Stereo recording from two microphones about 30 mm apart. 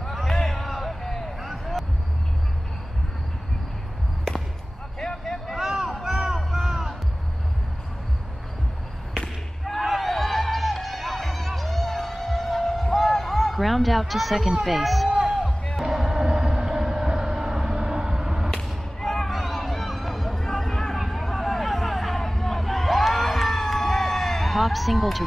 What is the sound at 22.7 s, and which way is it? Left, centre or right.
Crowd, centre.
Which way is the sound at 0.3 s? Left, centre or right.
Centre.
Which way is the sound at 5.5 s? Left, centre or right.
Centre.